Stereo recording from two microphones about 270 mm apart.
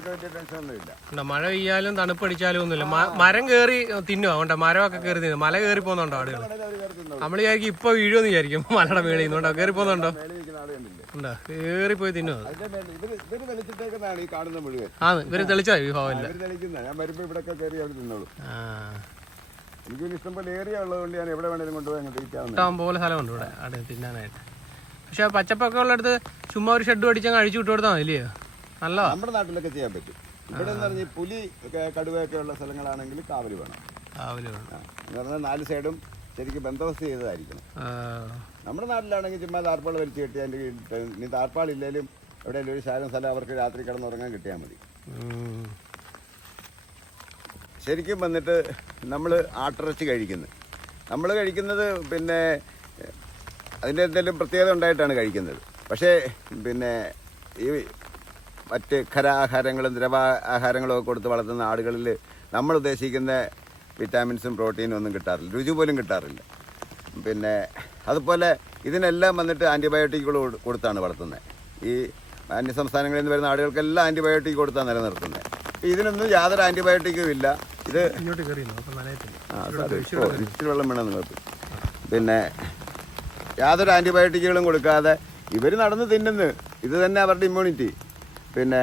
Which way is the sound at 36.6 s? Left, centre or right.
Right.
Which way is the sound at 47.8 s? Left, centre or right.
Centre.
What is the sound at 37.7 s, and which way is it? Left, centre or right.
Speech, centre.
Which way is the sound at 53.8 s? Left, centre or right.
Centre.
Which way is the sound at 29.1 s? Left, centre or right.
Right.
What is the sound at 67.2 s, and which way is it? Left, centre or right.
Speech, centre.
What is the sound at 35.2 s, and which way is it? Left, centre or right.
Speech, right.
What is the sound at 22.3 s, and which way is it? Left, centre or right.
Speech, centre.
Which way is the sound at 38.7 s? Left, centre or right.
Right.